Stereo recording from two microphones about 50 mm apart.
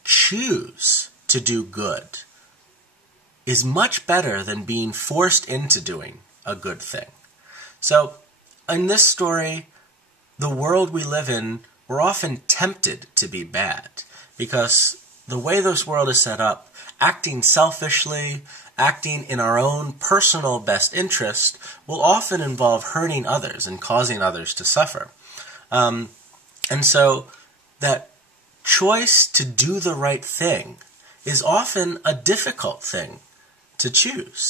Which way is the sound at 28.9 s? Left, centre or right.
Right.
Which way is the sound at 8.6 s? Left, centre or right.
Right.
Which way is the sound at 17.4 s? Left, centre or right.
Right.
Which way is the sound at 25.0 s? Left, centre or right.
Right.